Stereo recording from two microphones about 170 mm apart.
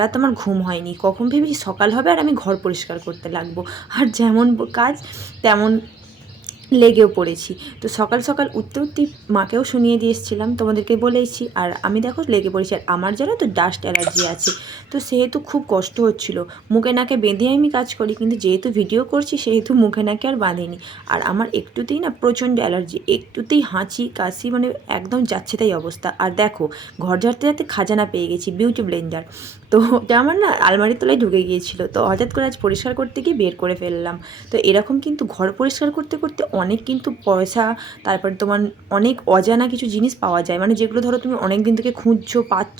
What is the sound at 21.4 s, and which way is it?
Speech, 25° right (ahead or behind).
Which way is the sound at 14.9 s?
20° right (ahead or behind).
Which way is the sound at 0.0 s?
20° right (ahead or behind).